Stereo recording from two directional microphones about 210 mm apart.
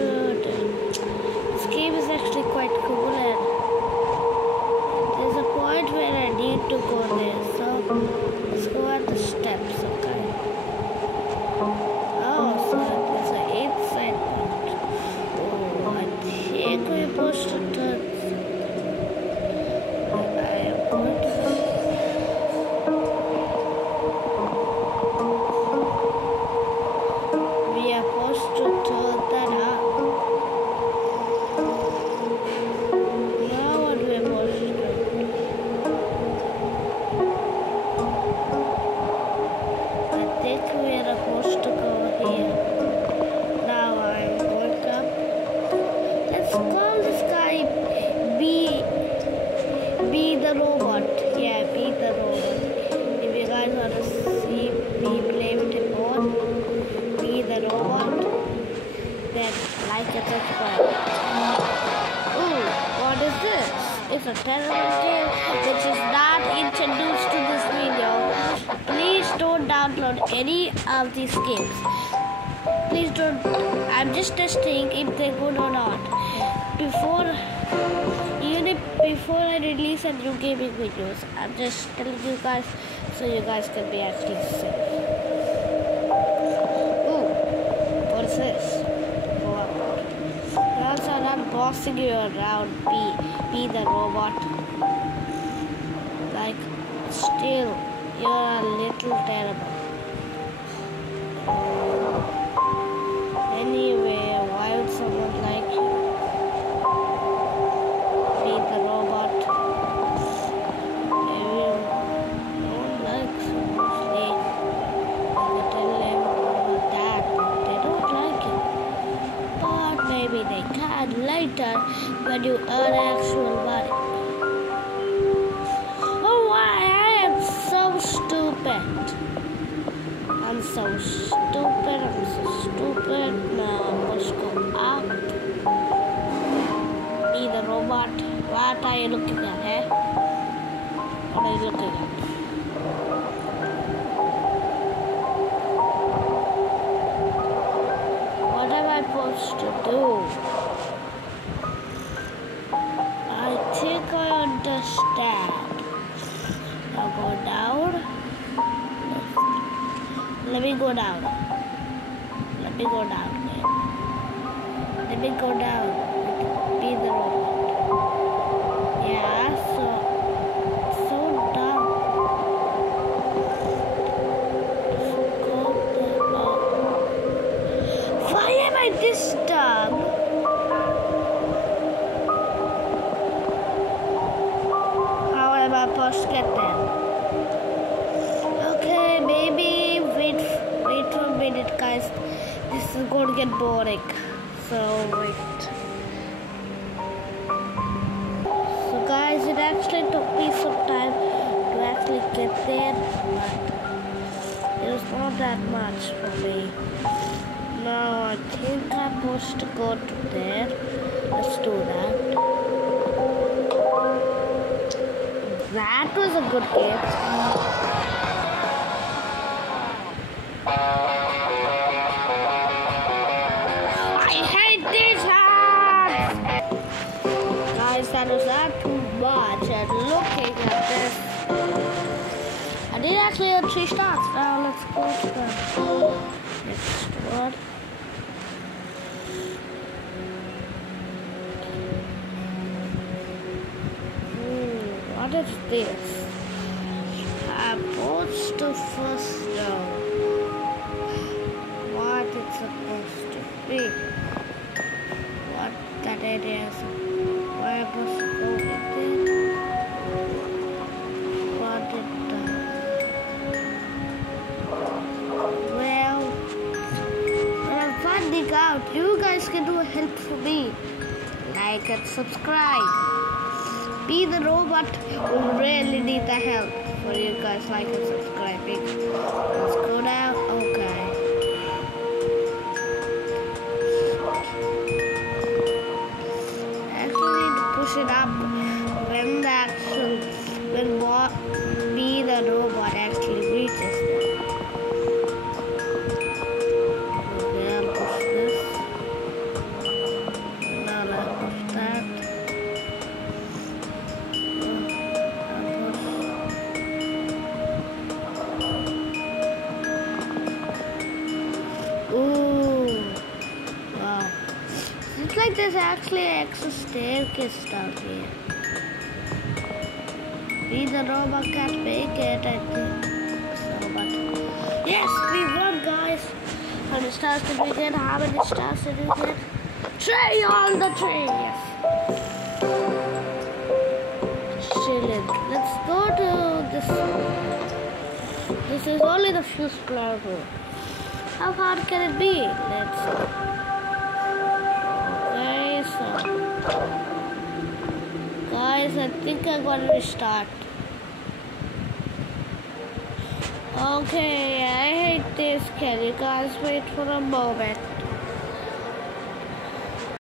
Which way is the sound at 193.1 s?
35° left (ahead or behind).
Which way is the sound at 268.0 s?
40° left (ahead or behind).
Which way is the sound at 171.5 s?
30° left (ahead or behind).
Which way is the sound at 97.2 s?
25° left (ahead or behind).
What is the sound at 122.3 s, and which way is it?
Speech, 25° left (ahead or behind).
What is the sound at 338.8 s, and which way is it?
Speech, 25° left (ahead or behind).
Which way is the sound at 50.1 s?
35° left (ahead or behind).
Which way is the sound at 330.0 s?
15° left (ahead or behind).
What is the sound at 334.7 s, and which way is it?
Music, 20° left (ahead or behind).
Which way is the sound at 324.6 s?
30° left (ahead or behind).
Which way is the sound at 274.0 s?
40° left (ahead or behind).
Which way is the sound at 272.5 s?
40° left (ahead or behind).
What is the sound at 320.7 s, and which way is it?
Speech, 40° left (ahead or behind).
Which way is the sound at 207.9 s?
20° left (ahead or behind).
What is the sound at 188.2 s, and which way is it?
Music, 35° left (ahead or behind).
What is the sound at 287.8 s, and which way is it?
Music, 45° left (ahead or behind).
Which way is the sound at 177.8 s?
30° left (ahead or behind).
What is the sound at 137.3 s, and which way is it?
Music, 25° left (ahead or behind).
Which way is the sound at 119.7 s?
30° left (ahead or behind).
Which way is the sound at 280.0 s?
40° left (ahead or behind).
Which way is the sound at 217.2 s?
15° right (ahead or behind).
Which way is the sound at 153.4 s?
30° left (ahead or behind).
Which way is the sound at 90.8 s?
25° left (ahead or behind).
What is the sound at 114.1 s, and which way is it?
Music, 25° left (ahead or behind).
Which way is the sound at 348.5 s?
25° left (ahead or behind).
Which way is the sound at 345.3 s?
25° left (ahead or behind).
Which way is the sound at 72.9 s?
20° left (ahead or behind).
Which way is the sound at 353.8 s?
25° left (ahead or behind).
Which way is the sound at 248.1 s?
40° left (ahead or behind).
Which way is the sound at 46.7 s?
35° left (ahead or behind).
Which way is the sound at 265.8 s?
35° left (ahead or behind).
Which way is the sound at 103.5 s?
25° left (ahead or behind).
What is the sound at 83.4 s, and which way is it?
Speech, 20° left (ahead or behind).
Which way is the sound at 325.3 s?
40° left (ahead or behind).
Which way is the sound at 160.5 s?
30° left (ahead or behind).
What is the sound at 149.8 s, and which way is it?
Music, 25° left (ahead or behind).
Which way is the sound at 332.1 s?
25° left (ahead or behind).